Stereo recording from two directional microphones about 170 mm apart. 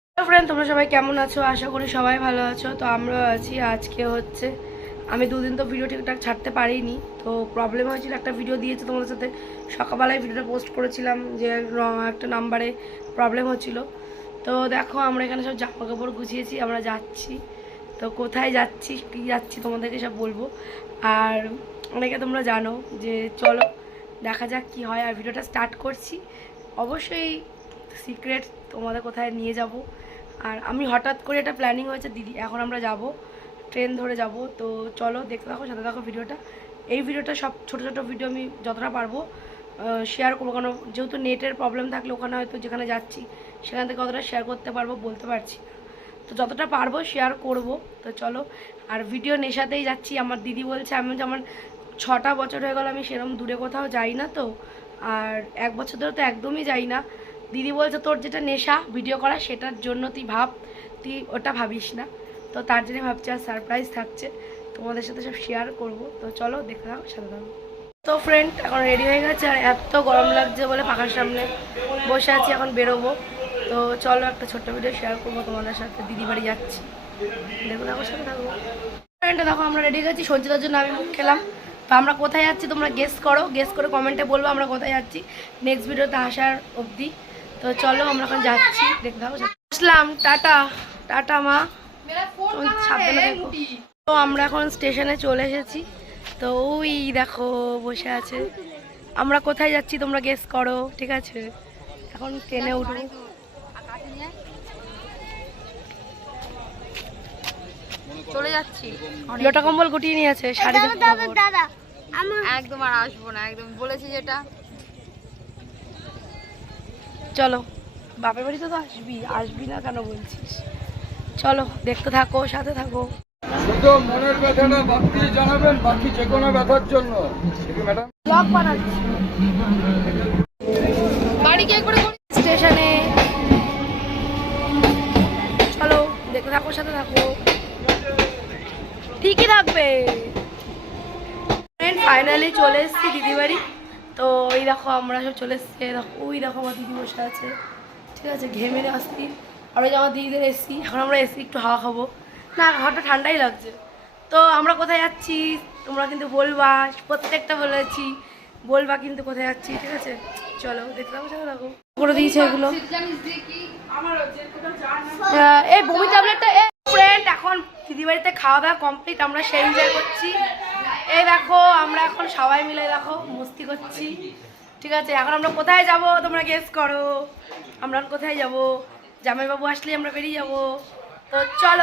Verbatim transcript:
Hello friend, তোমরা সবাই কেমন আছো? আশা করি সবাই ভালো আছো। তো আমরাও আছি। আজকে হচ্ছে আমি দুদিন তো ভিডিও ঠিকঠাক ছাড়তে পারিনি, তো প্রবলেম হয়েছিল। একটা ভিডিও দিয়েছি তোমাদের সাথে, সকালবেলায় ভিডিওটা পোস্ট করেছিলাম যে একটা নাম্বারে প্রবলেম হচ্ছিল। তো দেখো আমরা এখানে সব জামা কাপড় গুছিয়েছি, আমরা যাচ্ছি। তো কোথায় যাচ্ছি কী যাচ্ছি তোমাদেরকে সব বলবো। আর অনেকে তোমরা জানো যে চলো দেখা যাক কি হয়। আর ভিডিওটা স্টার্ট করছি, অবশ্যই সিক্রেট তোমাদের কোথায় নিয়ে যাব। আর আমি হঠাৎ করে একটা প্ল্যানিং হয়েছে দিদি, এখন আমরা যাব ট্রেন ধরে যাব। তো চলো দেখতে থাকো, সাথে থাকো ভিডিওটা। এই ভিডিওটা সব ছোটো ছোটো ভিডিও আমি যতটা পারবো শেয়ার করবো, কারণ যেহেতু নেটের প্রবলেম থাকলে ওখানে হয়তো যেখানে যাচ্ছি সেখান থেকে কতটা শেয়ার করতে পারবো বলতে পারছি না। তো যতটা পারবো শেয়ার করব। তো চলো, আর ভিডিও নেশাতেই যাচ্ছি। আমার দিদি বলছে, আমি যেমন ছটা বছর হয়ে গেল আমি সেরকম দূরে কোথাও যাই না, তো আর এক বছর ধরে তো একদমই যাই না। দিদি বলছে তোর যেটা নেশা ভিডিও করা, সেটার জন্য তুই ভাব, তুই ওটা ভাবিস না। তো তার জন্য ভাবছি আর সারপ্রাইজ থাকছে, তোমাদের সাথে সব শেয়ার করব। তো চলো দেখতে থাকো, সাথে থাকো। তো ফ্রেন্ড এখন রেডি হয়ে গেছে, আর এত গরম লাগছে বলে পাখার সামনে বসে আছি, এখন বেরোবো। তো চলো একটা ছোট্ট ভিডিও শেয়ার করবো তোমাদের সাথে। দিদি বাড়ি যাচ্ছি, দেখো থাকো, সাথে থাকবো। ফ্রেন্ড দেখো আমরা রেডি গেছি, সঞ্চিতার জন্য আমি মুখ খেলাম। তো আমরা কোথায় যাচ্ছি তোমরা গেস করো, গেস করে কমেন্টে বলবো আমরা কোথায় যাচ্ছি নেক্সট ভিডিওতে আসার অবধি। তো চলো আমরা এখন যাচ্ছি, দেখতে থাকো। আসলাম, টাটা টাটা মা, সাবধানে দেখো। তো আমরা এখন স্টেশনে চলে এসেছি। তো ওই দেখো বসে আছে। আমরা কোথায় যাচ্ছি তোমরা গেস করো, ঠিক আছে? এখন ট্রেনে উঠবো। চলে যাচ্ছি। লোটা কম্বল গুটিয়ে নিয়ে আছে, শাড়ি একদম আর আসবো না, একদম বলেছি যেটা। চলো, বাপের বাড়িতে তো আসবি, আসবি না কেন বলছিস? চলো দেখতে থাকো, সাথে থাকো। শুধু মনের ব্যথাটা বাকি জানাবেন, বাকি যে কোনো ব্যথার জন্য ম্যাডাম ব্লগ বানাচ্ছি। বাড়ি গিয়ে করে স্টেশনে, চলো দেখতে থাকো, সাথে থাকো। ঠিকই থাকবে। ফাইনালি চলে এসেছি দিদি বাড়ি। তো ওই দেখো আমরা সব চলে এসেছি। দেখো ওই দেখো আমার দিদি বসে আছে, ঠিক আছে, ঘেমে আসছি। আর ওই যে আমার দিদিদের এসি, এখন আমরা এসি একটু হাওয়া খাবো না, হাওয়াটা ঠান্ডাই লাগছে। তো আমরা কোথায় যাচ্ছি তোমরা কিন্তু বলবা, প্রত্যেকটা বলেছি বলবা কিন্তু কোথায় যাচ্ছি, ঠিক আছে? চলো দেখতে থাকো, সাথে থাকো। করে দিয়েছে এগুলো। এই বমি ট্যাবলেটটা ফ্রেন্ড এখন দিদি বাড়িতে খাওয়া দাওয়া কমপ্লিট, আমরা সেই এনজয় করছি। এই দেখো আমরা এখন সবাই মিলে দেখো মস্তি করছি, ঠিক আছে? এখন আমরা কোথায় যাব তোমরা গেস করো। আমরা কোথায় যাব? জামাইবাবু আসলে আমরা বেরিয়ে যাব। তো চলো।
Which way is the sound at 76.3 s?
10° left (ahead or behind).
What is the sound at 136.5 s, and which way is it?
A woman's voice, 5° left (ahead or behind).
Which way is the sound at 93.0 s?
15° right (ahead or behind).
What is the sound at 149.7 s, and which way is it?
A woman's voice, 30° right (ahead or behind).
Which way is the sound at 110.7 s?
15° left (ahead or behind).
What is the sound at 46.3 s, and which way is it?
Speech, 10° left (ahead or behind).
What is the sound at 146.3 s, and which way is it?
A woman's voice, 10° right (ahead or behind).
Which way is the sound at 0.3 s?
10° left (ahead or behind).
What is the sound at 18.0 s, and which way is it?
A woman's voice, 10° left (ahead or behind).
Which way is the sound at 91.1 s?
Centre (ahead or behind).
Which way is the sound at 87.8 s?
Centre (ahead or behind).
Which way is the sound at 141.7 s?
5° left (ahead or behind).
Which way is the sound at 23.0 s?
10° left (ahead or behind).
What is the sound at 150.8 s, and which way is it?
A woman's voice, centre (ahead or behind).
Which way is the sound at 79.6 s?
15° right (ahead or behind).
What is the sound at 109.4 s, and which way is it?
Speech, 10° right (ahead or behind).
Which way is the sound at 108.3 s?
15° left (ahead or behind).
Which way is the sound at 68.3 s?
10° left (ahead or behind).